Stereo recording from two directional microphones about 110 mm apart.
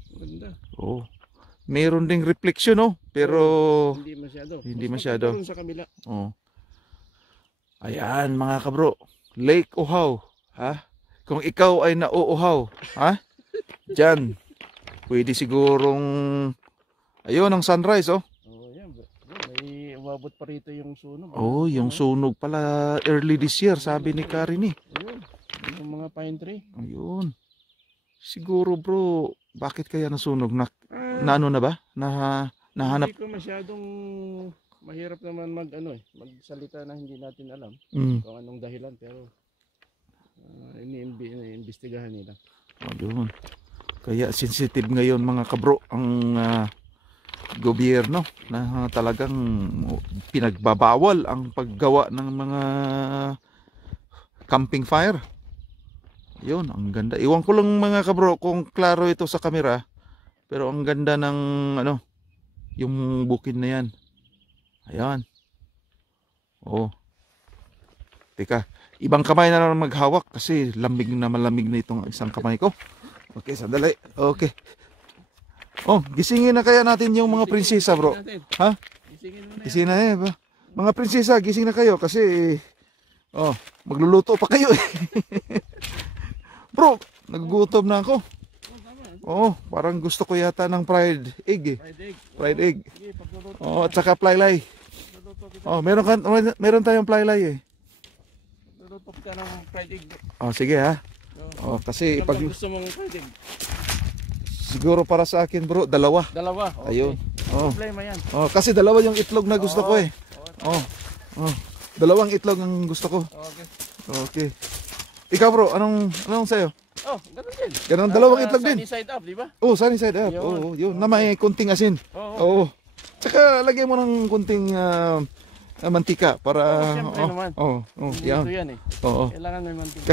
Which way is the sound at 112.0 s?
35° right (ahead or behind).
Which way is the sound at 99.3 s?
40° left (ahead or behind).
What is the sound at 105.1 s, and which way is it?
Speech, 35° right (ahead or behind).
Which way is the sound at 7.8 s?
15° right (ahead or behind).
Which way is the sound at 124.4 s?
40° right (ahead or behind).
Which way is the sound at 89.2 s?
30° right (ahead or behind).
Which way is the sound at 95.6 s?
30° right (ahead or behind).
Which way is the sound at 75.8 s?
30° right (ahead or behind).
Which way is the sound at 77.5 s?
30° right (ahead or behind).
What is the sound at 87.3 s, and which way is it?
Speech, 40° right (ahead or behind).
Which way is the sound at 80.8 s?
25° right (ahead or behind).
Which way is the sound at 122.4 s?
45° right (ahead or behind).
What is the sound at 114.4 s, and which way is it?
Speech, 30° right (ahead or behind).